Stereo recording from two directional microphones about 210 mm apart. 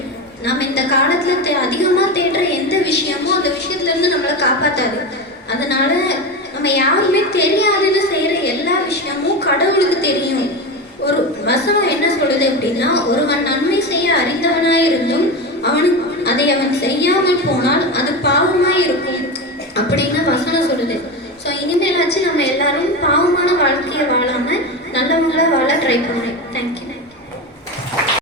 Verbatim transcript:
நம்ம இந்த காலத்துல தே அதிகமா தேடுற எந்த விஷயமோ அந்த விஷயத்துல இருந்து நம்மளை காப்பாத்தாது. அதனால நம்ம யாருமே தெரியாதுன்னு செய்யற எல்லா விஷயமும் கடவுளுக்கு தெரியும். ஒரு வசனம் என்ன சொல்லுது அப்படின்னா, ஒருவன் நன்மை செய்ய அறிந்தவனாய் இருந்தும் அவனுக்கு அதை அவன் செய்யாமல் போனால் அது பாவமா இருக்கும் அப்படின்னு வசனம் சொல்லுது. ஸோ இனிமேலாச்சும் நம்ம எல்லாரும் பாவமான வாழ்க்கையை வாழாம நல்லவங்களா வாழ ட்ரை பண்ணுறேன். தேங்க்யூ.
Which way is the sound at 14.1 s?
50° left (ahead or behind).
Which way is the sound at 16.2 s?
55° left (ahead or behind).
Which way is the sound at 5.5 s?
55° left (ahead or behind).